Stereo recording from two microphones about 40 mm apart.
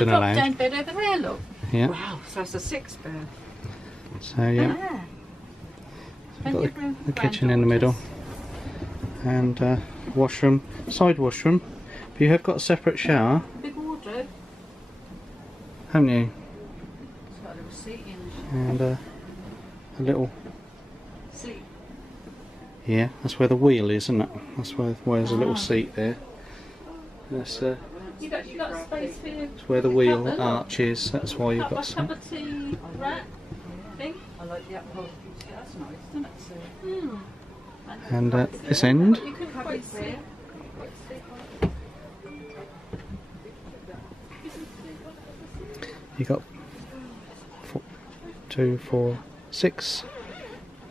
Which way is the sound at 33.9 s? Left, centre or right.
Centre.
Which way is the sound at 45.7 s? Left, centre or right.
Centre.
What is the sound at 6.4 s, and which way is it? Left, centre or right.
Speech, centre.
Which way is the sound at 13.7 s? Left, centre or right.
Centre.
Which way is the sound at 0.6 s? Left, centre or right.
Centre.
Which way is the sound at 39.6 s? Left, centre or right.
Left.